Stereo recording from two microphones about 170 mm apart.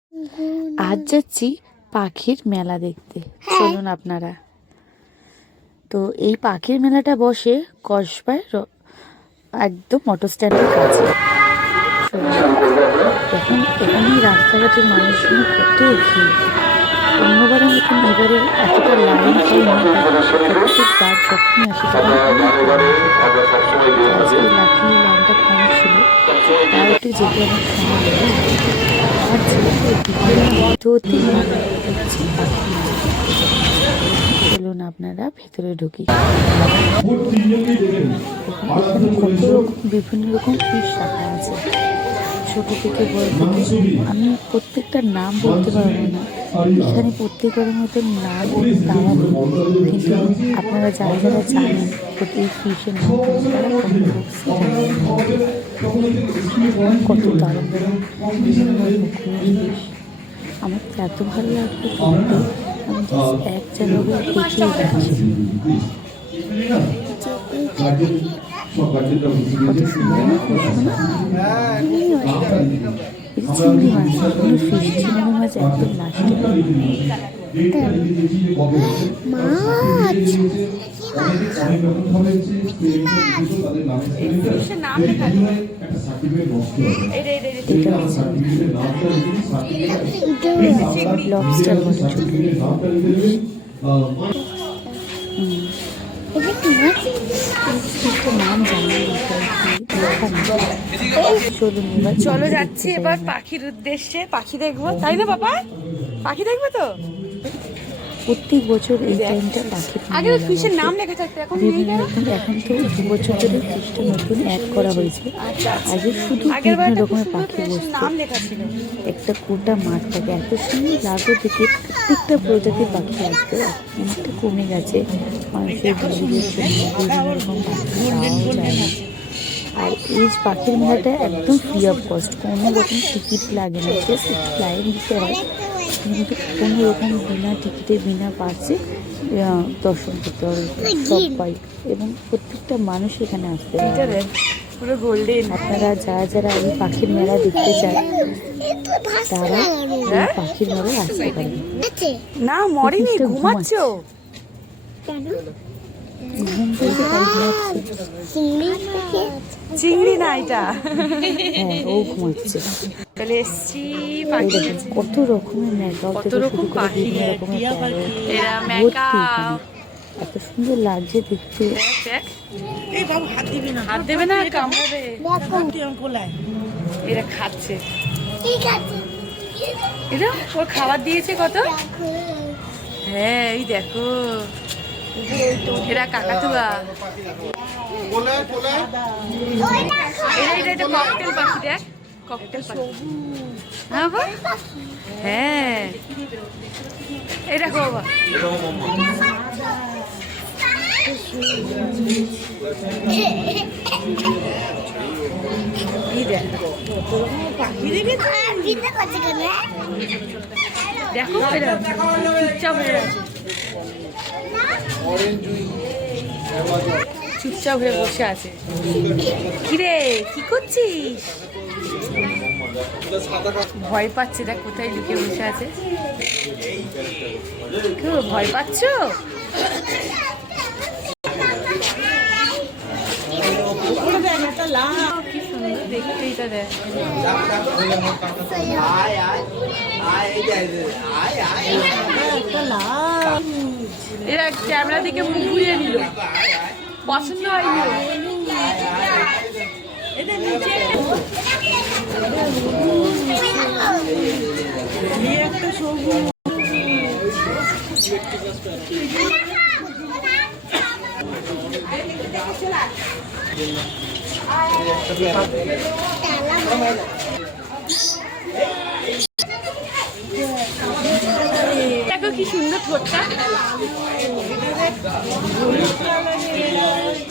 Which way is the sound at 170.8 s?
15° left (ahead or behind).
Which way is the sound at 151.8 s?
30° right (ahead or behind).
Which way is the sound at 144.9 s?
10° right (ahead or behind).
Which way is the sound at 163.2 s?
15° right (ahead or behind).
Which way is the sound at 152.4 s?
15° right (ahead or behind).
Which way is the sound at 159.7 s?
10° right (ahead or behind).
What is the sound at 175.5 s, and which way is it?
Speech, 35° right (ahead or behind).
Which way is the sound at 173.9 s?
Centre (ahead or behind).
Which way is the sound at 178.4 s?
30° right (ahead or behind).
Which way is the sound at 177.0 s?
5° right (ahead or behind).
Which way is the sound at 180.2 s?
10° right (ahead or behind).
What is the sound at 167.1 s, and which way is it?
Speech, 40° right (ahead or behind).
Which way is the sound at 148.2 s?
40° right (ahead or behind).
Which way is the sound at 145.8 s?
15° left (ahead or behind).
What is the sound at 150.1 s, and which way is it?
A woman's voice, 10° right (ahead or behind).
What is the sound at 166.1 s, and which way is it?
Speech, 5° left (ahead or behind).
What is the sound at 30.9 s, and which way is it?
Speech, 5° right (ahead or behind).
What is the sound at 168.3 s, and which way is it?
Speech, 5° left (ahead or behind).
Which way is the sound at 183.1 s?
10° right (ahead or behind).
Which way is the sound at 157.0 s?
15° right (ahead or behind).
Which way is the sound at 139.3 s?
15° left (ahead or behind).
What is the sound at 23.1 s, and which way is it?
Music, 20° right (ahead or behind).